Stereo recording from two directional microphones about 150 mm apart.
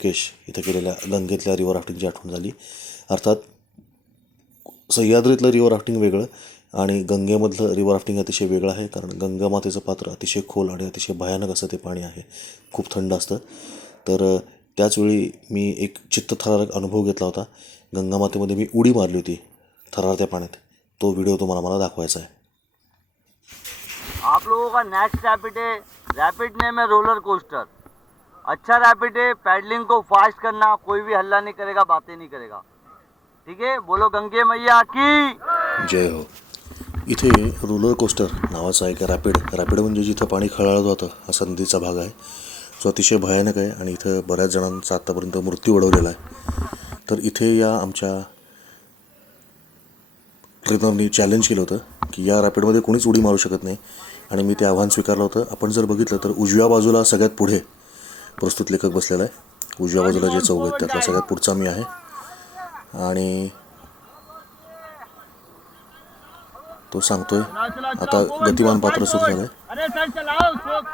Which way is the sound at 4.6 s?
30° left (ahead or behind).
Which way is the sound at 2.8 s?
30° left (ahead or behind).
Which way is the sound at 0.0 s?
30° left (ahead or behind).